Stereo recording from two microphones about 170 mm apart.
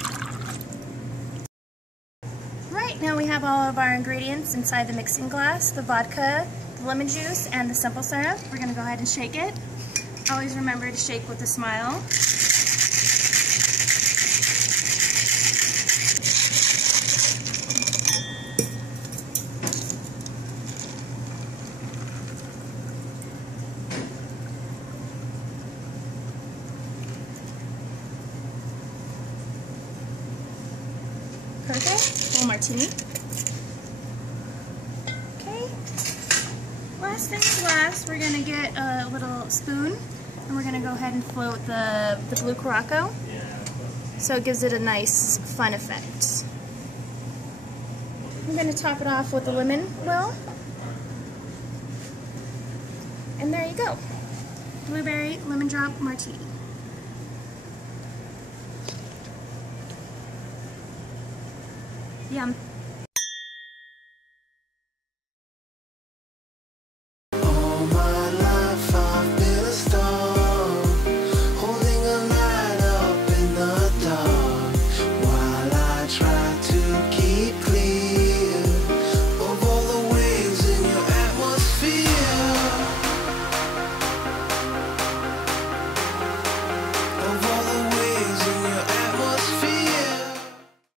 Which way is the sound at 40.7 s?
5° right (ahead or behind).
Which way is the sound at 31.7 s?
25° right (ahead or behind).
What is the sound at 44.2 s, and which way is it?
A woman's voice, 15° right (ahead or behind).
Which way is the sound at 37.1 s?
Centre (ahead or behind).